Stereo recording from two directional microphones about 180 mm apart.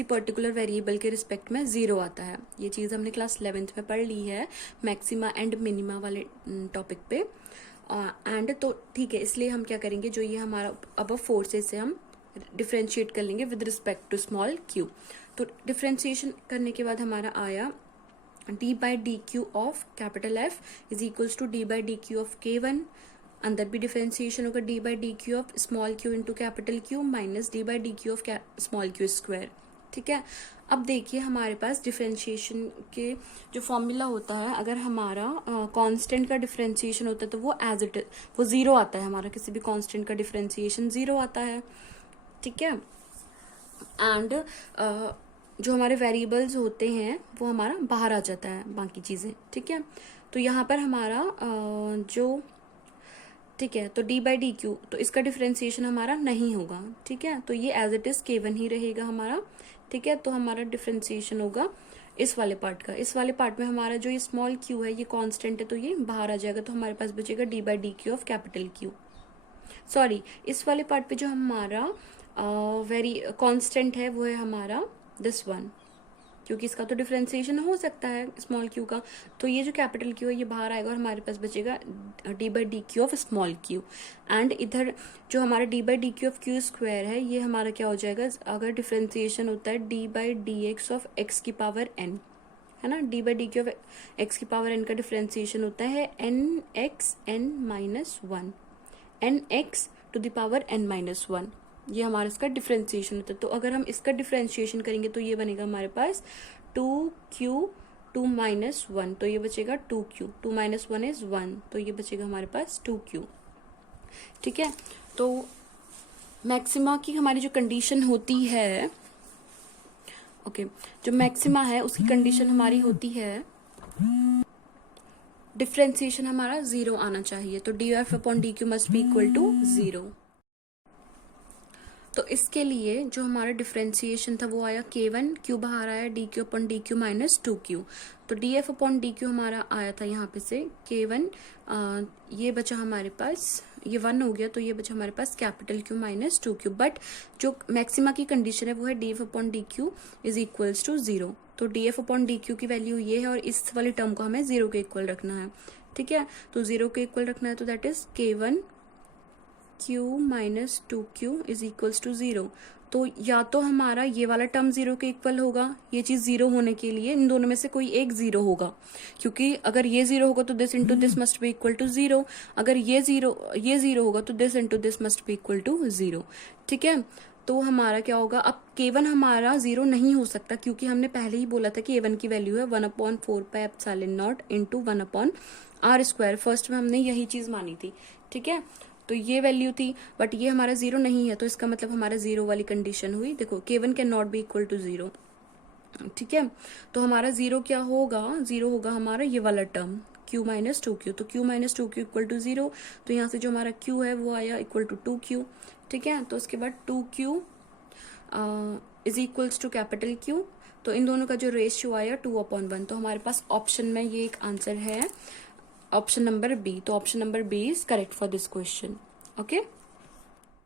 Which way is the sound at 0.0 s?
50° right (ahead or behind).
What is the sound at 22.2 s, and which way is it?
Speech, 55° right (ahead or behind).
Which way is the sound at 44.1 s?
35° right (ahead or behind).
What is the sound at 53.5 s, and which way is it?
A woman's voice, 45° right (ahead or behind).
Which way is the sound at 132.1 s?
55° right (ahead or behind).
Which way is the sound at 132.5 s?
55° right (ahead or behind).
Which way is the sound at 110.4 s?
45° right (ahead or behind).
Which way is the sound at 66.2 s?
45° right (ahead or behind).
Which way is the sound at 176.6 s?
55° right (ahead or behind).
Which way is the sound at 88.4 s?
45° right (ahead or behind).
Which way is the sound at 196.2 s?
50° right (ahead or behind).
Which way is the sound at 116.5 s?
30° right (ahead or behind).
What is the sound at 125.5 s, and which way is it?
A woman's voice, 40° right (ahead or behind).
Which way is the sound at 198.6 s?
55° right (ahead or behind).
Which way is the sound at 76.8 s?
50° right (ahead or behind).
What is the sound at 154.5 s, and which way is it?
A woman's voice, 60° right (ahead or behind).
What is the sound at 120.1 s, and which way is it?
A woman's voice, 40° right (ahead or behind).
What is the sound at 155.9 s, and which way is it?
A woman's voice, 60° right (ahead or behind).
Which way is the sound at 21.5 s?
50° right (ahead or behind).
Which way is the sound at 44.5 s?
55° right (ahead or behind).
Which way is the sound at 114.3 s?
40° right (ahead or behind).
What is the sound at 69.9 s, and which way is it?
A woman's voice, 45° right (ahead or behind).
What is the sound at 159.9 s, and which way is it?
A woman's voice, 60° right (ahead or behind).